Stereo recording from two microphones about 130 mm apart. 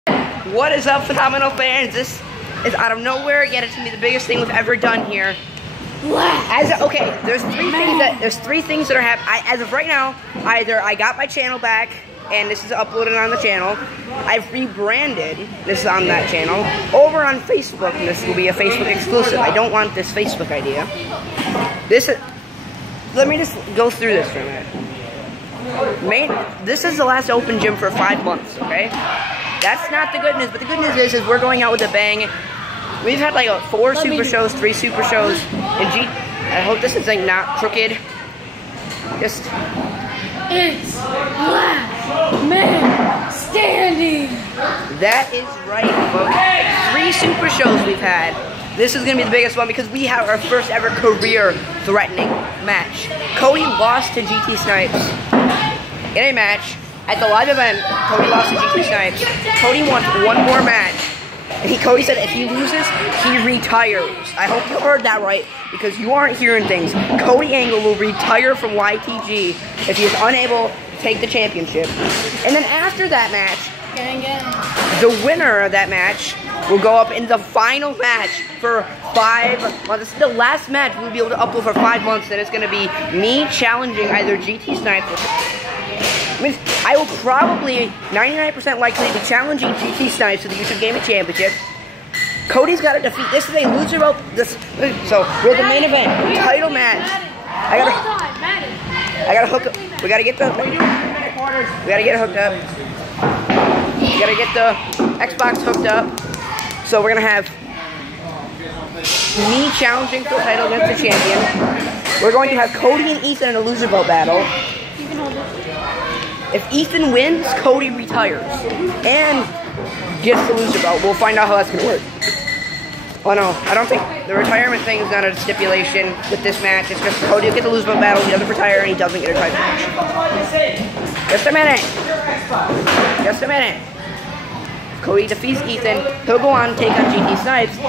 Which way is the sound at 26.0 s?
15° right (ahead or behind).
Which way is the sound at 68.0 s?
5° right (ahead or behind).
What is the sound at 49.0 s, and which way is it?
Speech, 5° right (ahead or behind).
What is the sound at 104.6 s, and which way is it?
Chop, centre (ahead or behind).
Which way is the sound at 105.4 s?
5° right (ahead or behind).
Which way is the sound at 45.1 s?
20° left (ahead or behind).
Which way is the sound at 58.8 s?
5° right (ahead or behind).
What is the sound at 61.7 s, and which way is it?
Speech, 30° right (ahead or behind).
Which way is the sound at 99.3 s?
20° right (ahead or behind).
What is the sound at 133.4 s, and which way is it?
Speech, 10° right (ahead or behind).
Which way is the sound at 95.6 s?
50° right (ahead or behind).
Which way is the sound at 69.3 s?
15° right (ahead or behind).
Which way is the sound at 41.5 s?
15° right (ahead or behind).